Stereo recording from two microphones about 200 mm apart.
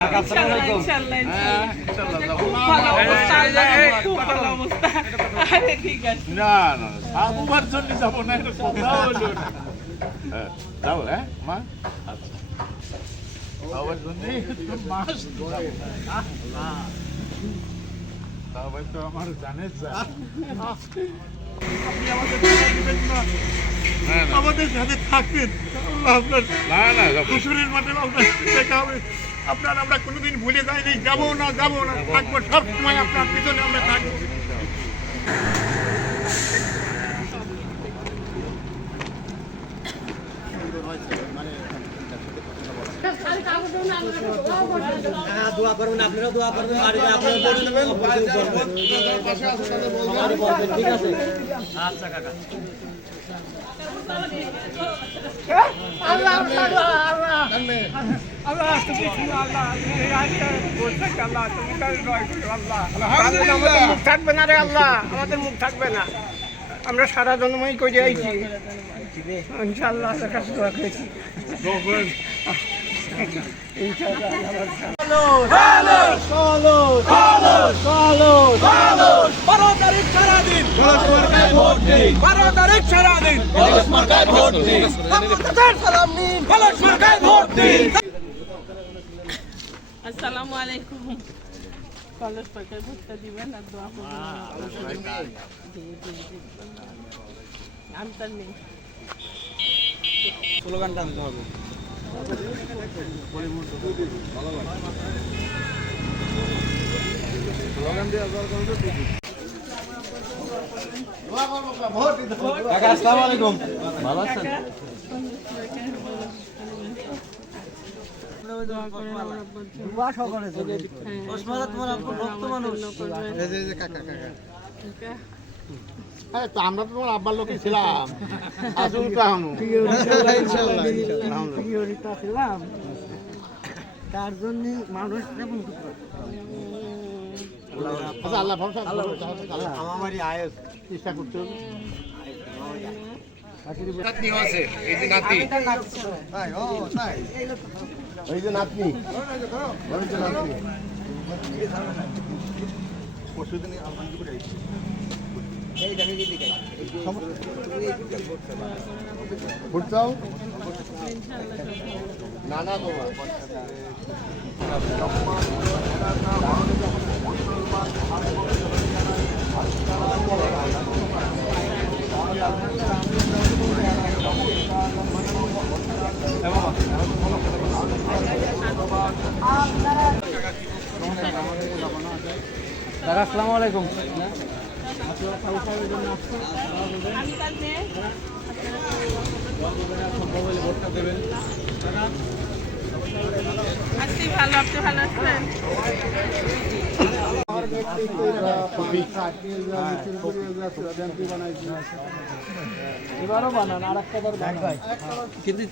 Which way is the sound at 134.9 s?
5° right (ahead or behind).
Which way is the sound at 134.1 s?
5° left (ahead or behind).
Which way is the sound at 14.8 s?
Centre (ahead or behind).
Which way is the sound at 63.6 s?
30° right (ahead or behind).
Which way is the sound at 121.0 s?
5° left (ahead or behind).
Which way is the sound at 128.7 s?
20° right (ahead or behind).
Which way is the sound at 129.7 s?
10° left (ahead or behind).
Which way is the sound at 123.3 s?
50° left (ahead or behind).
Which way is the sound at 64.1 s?
15° right (ahead or behind).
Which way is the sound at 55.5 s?
5° right (ahead or behind).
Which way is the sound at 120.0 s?
10° right (ahead or behind).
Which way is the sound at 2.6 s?
Centre (ahead or behind).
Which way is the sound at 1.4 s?
20° right (ahead or behind).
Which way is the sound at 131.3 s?
10° right (ahead or behind).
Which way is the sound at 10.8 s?
10° right (ahead or behind).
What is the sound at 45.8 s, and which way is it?
A man's voice, 55° left (ahead or behind).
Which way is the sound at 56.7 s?
5° right (ahead or behind).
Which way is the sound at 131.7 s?
10° left (ahead or behind).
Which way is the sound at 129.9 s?
60° left (ahead or behind).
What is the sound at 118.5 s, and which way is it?
A man's voice, 5° left (ahead or behind).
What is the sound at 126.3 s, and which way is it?
A man's voice, 25° right (ahead or behind).